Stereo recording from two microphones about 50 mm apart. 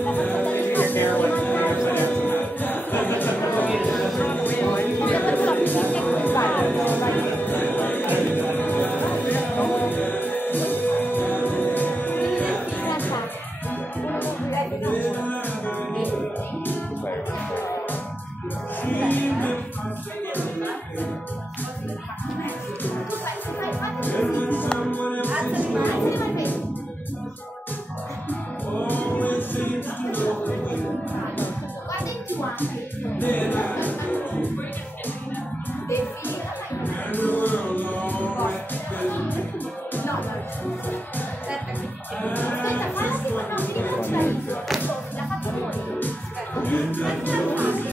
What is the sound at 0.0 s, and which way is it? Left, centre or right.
Music, left.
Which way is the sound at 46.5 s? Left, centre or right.
Left.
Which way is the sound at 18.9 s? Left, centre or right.
Left.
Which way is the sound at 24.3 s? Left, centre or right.
Left.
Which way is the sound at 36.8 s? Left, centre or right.
Left.